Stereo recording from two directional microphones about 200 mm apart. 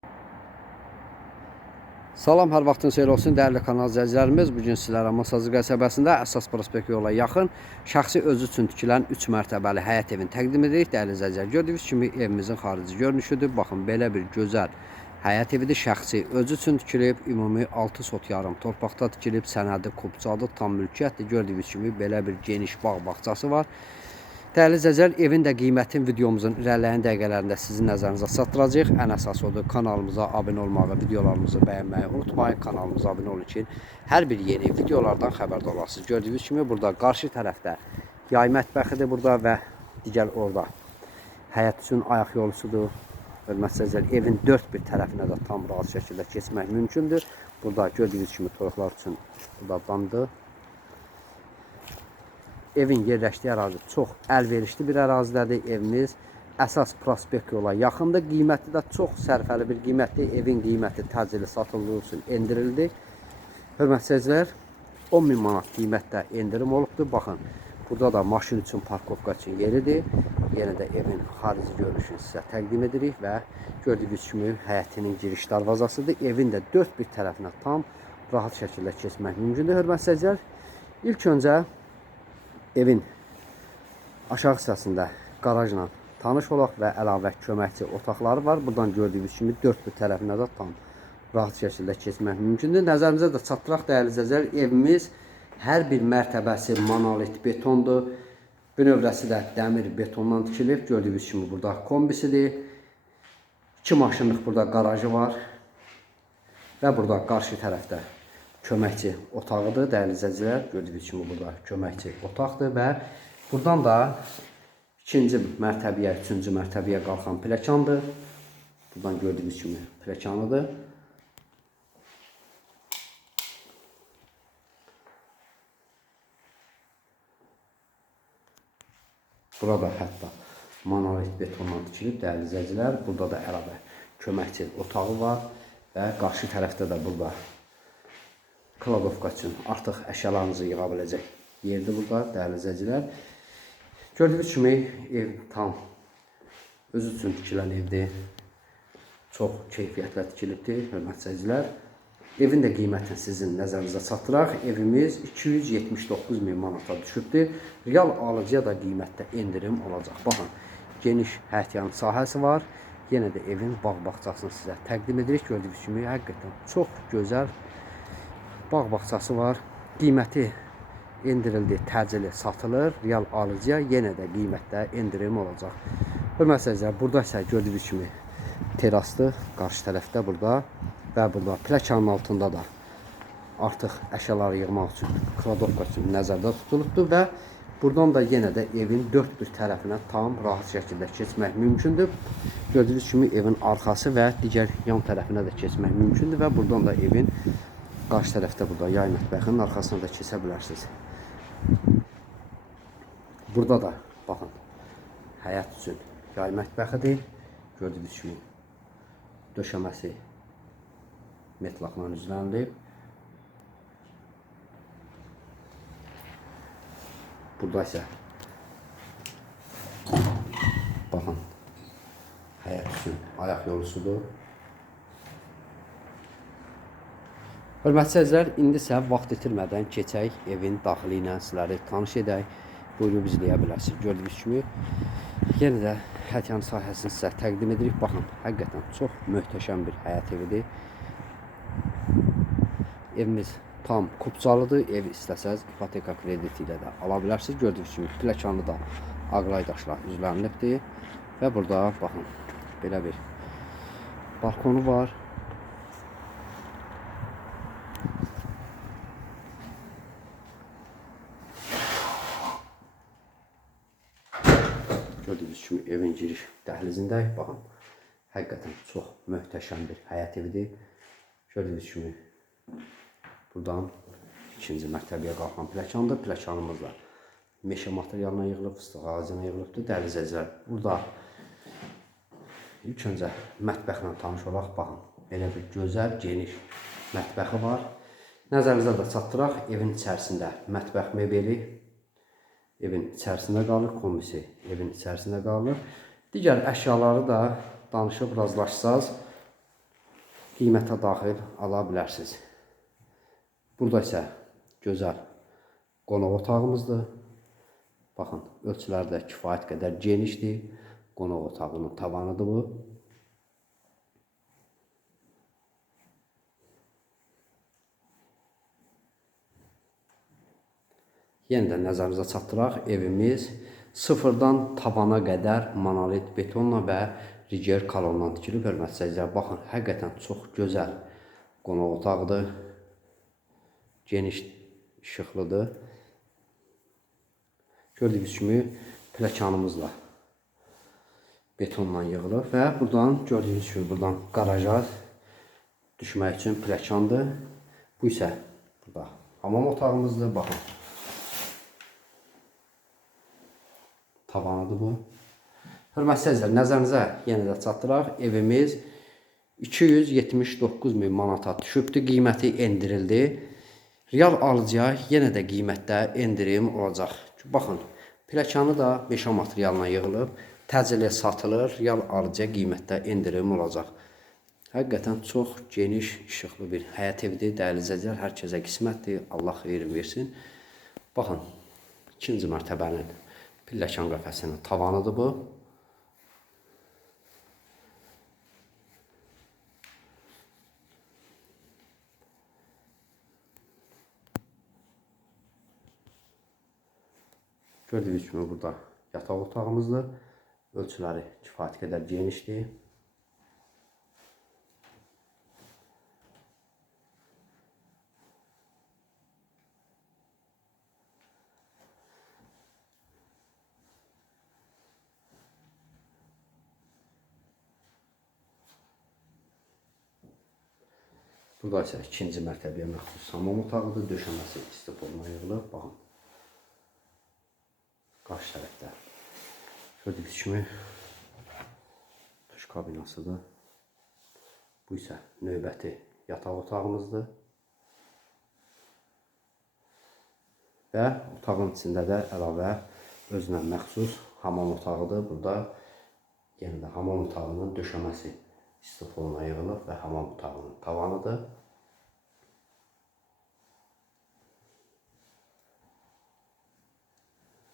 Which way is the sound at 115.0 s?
15° right (ahead or behind).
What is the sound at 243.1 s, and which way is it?
Speech, centre (ahead or behind).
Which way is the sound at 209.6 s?
10° right (ahead or behind).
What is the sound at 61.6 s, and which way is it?
A man's voice, 10° right (ahead or behind).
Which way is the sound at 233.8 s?
Centre (ahead or behind).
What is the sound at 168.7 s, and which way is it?
Speech, 10° right (ahead or behind).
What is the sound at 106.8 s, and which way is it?
Speech, 10° right (ahead or behind).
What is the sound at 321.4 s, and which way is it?
Speech, centre (ahead or behind).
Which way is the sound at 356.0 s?
5° right (ahead or behind).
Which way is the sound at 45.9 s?
15° right (ahead or behind).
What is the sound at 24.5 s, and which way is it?
Speech, centre (ahead or behind).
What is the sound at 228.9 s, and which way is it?
Speech, centre (ahead or behind).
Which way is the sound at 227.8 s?
Centre (ahead or behind).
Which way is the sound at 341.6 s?
5° right (ahead or behind).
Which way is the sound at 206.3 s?
10° right (ahead or behind).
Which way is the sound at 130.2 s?
10° right (ahead or behind).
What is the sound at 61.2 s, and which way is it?
Speech, 35° right (ahead or behind).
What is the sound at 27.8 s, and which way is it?
Speech, centre (ahead or behind).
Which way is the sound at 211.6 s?
10° right (ahead or behind).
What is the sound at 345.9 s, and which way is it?
Speech, 5° right (ahead or behind).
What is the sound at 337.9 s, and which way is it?
Speech, 5° right (ahead or behind).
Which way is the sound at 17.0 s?
Centre (ahead or behind).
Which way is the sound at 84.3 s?
15° right (ahead or behind).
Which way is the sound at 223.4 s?
Centre (ahead or behind).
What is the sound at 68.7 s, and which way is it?
Speech, 15° right (ahead or behind).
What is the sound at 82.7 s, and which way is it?
Speech, 15° right (ahead or behind).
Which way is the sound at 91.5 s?
15° right (ahead or behind).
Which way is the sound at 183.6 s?
15° right (ahead or behind).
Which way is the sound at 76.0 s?
10° right (ahead or behind).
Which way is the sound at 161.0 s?
10° right (ahead or behind).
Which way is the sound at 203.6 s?
10° right (ahead or behind).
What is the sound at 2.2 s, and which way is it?
Speech, centre (ahead or behind).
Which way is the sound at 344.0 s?
5° right (ahead or behind).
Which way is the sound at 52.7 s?
10° right (ahead or behind).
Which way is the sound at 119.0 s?
15° right (ahead or behind).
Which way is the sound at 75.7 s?
35° right (ahead or behind).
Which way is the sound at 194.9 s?
5° right (ahead or behind).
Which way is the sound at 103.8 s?
10° right (ahead or behind).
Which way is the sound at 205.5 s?
10° right (ahead or behind).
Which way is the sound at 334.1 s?
Centre (ahead or behind).